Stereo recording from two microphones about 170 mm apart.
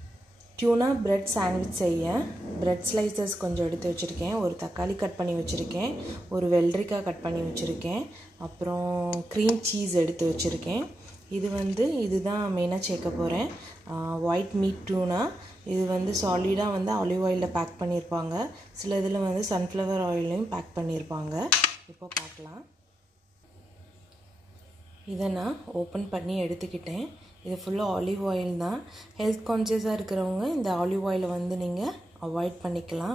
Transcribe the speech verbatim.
Tuna bread sandwich செய்ய bread slices கொஞ்சம் எடுத்து வச்சுருக்கேன், ஒரு தக்காளி கட் பண்ணி வச்சுருக்கேன், ஒரு வெள்ளரிக்காய் கட் பண்ணி வச்சுருக்கேன், அப்புறம் க்ரீம் சீஸ் எடுத்து வச்சுருக்கேன். இது வந்து இதுதான் மெயினாக சேர்க்க போகிறேன், ஒயிட் மீட் டியூனா. இது வந்து சாலிடாக வந்து ஆலிவ் ஆயிலில் பேக் பண்ணியிருப்பாங்க, சில இதில் வந்து சன்ஃப்ளவர் ஆயிலையும் பேக் பண்ணியிருப்பாங்க. இப்போ பார்க்கலாம். இதை நான் ஓப்பன் பண்ணி எடுத்துக்கிட்டேன். இது ஃபுல்லாக ஆலிவ் ஆயில் தான். ஹெல்த் கான்ஷியஸாக இருக்கிறவங்க இந்த ஆலிவ் ஆயிலை வந்து நீங்கள் அவாய்ட் பண்ணிக்கலாம்.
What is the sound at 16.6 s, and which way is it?
A woman's voice, 20° right (ahead or behind).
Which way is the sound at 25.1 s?
Centre (ahead or behind).